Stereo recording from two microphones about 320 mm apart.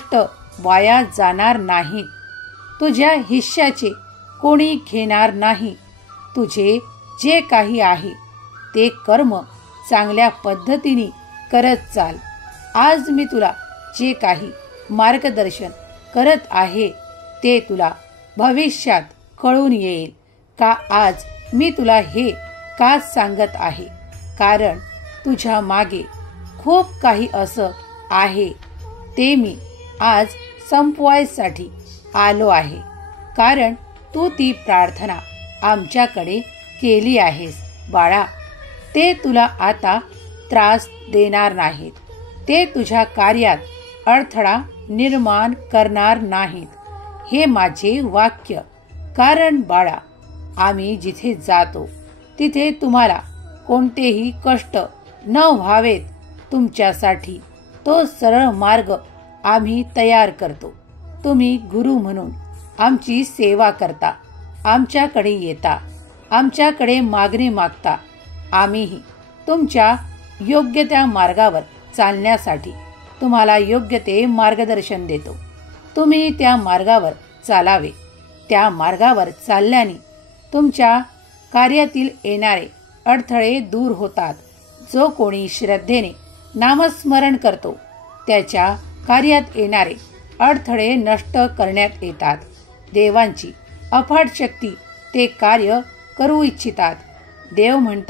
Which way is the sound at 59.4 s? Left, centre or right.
Left.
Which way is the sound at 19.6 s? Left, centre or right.
Left.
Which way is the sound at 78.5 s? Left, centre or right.
Left.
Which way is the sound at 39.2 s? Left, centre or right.
Left.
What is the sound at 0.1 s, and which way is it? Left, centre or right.
A woman's voice, left.